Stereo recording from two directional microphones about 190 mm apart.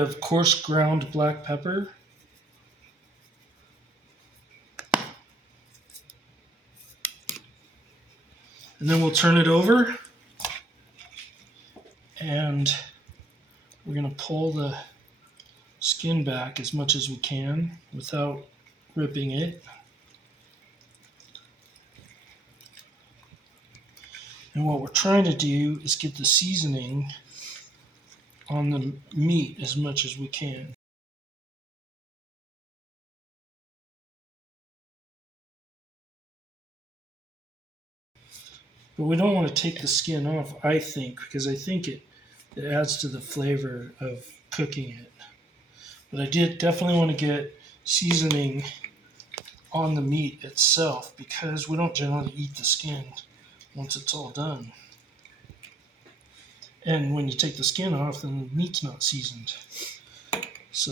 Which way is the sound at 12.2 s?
15° right (ahead or behind).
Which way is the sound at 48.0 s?
15° left (ahead or behind).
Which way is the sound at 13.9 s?
10° right (ahead or behind).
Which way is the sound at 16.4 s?
5° right (ahead or behind).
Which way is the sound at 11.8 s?
Centre (ahead or behind).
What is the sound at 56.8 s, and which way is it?
Speech, 25° right (ahead or behind).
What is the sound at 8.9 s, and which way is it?
Speech, 5° right (ahead or behind).